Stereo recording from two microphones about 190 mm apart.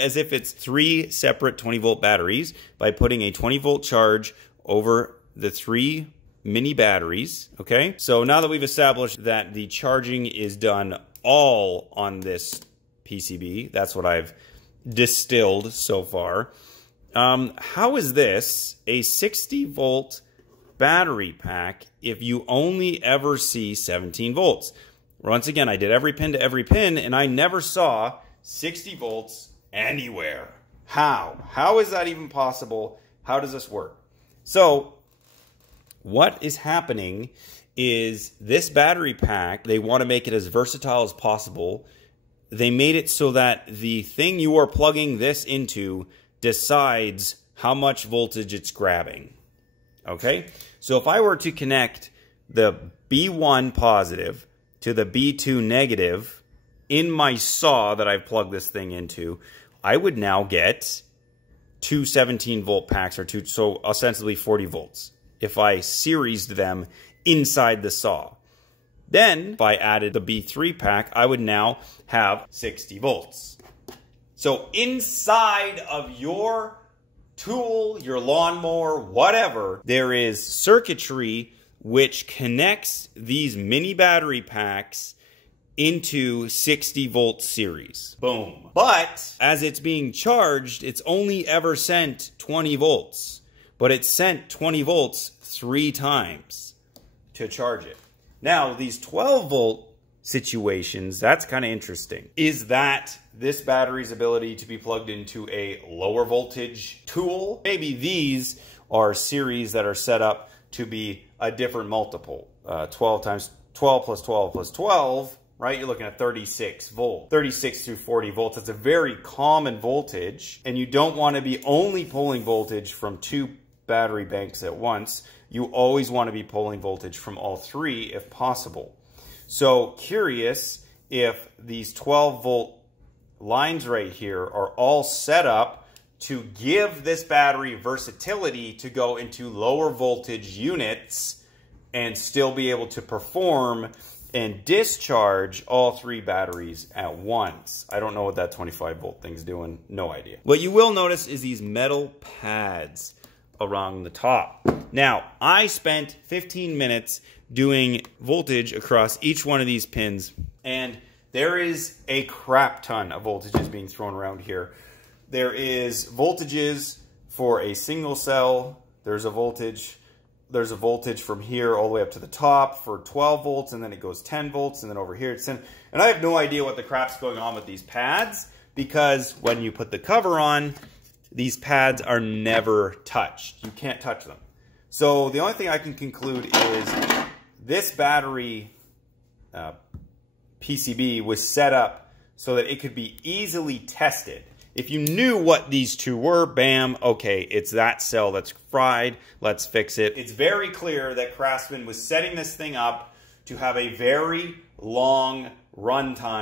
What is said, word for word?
as if it's three separate twenty volt batteries by putting a twenty volt charge over the three mini batteries, okay? So now that we've established that the charging is done all on this P C B, that's what I've distilled so far. Um, how is this a sixty volt battery pack if you only ever see seventeen volts? Once again, I did every pin to every pin and I never saw sixty volts anywhere. How? How is that even possible? How does this work? So what is happening is this battery pack, they want to make it as versatile as possible. They made it so that the thing you are plugging this into decides how much voltage it's grabbing. Okay? So if I were to connect the B one positive to the B two negative in my saw that I've plugged this thing into, I would now get two seventeen volt packs, or two, so ostensibly forty volts, if I seriesed them inside the saw. Then, if I added the B three pack, I would now have sixty volts. So inside of your tool, your lawnmower, whatever, there is circuitry which connects these mini battery packs into sixty volt series. Boom. But as it's being charged, it's only ever sent twenty volts. But it's sent twenty volts three times to charge it. Now, these twelve volt situations, that's kind of interesting. Is that this battery's ability to be plugged into a lower voltage tool? Maybe these are series that are set up to be a different multiple. Uh, twelve times twelve plus twelve plus twelve, right? You're looking at thirty-six volt. thirty-six through forty volts. That's a very common voltage. And you don't want to be only pulling voltage from two battery banks at once. You always want to be pulling voltage from all three if possible. So curious if these twelve volt lines right here are all set up to give this battery versatility to go into lower voltage units and still be able to perform and discharge all three batteries at once. I don't know what that twenty-five volt thing's doing. No idea. What you will notice is these metal pads around the top. Now, I spent fifteen minutes doing voltage across each one of these pins, and there is a crap ton of voltages being thrown around here. There is voltages for a single cell. There's a voltage, there's a voltage from here all the way up to the top for twelve volts, and then it goes ten volts, and then over here it's ten. And I have no idea what the crap's going on with these pads, because when you put the cover on, these pads are never touched. You can't touch them. So the only thing I can conclude is this battery uh, P C B was set up so that it could be easily tested. If you knew what these two were, bam, okay, it's that cell that's fried, let's fix it. It's very clear that Craftsman was setting this thing up to have a very long runtime.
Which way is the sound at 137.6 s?
5° left (ahead or behind).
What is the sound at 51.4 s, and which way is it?
Speech, 5° right (ahead or behind).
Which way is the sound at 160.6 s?
Centre (ahead or behind).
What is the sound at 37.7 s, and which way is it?
Speech, 40° left (ahead or behind).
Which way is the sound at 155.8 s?
45° left (ahead or behind).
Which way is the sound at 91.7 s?
30° left (ahead or behind).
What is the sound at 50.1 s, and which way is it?
Speech, 25° right (ahead or behind).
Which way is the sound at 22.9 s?
30° left (ahead or behind).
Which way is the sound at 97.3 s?
15° right (ahead or behind).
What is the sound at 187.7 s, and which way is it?
Speech, 10° left (ahead or behind).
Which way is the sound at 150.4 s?
30° left (ahead or behind).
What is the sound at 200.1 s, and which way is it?
Speech, 10° right (ahead or behind).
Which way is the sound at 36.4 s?
25° left (ahead or behind).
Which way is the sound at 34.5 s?
15° left (ahead or behind).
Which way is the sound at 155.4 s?
15° left (ahead or behind).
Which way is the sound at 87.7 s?
30° left (ahead or behind).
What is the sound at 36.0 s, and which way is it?
Speech, 45° left (ahead or behind).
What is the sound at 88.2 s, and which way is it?
Speech, 5° right (ahead or behind).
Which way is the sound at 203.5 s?
15° right (ahead or behind).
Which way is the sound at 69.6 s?
30° left (ahead or behind).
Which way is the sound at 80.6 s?
35° left (ahead or behind).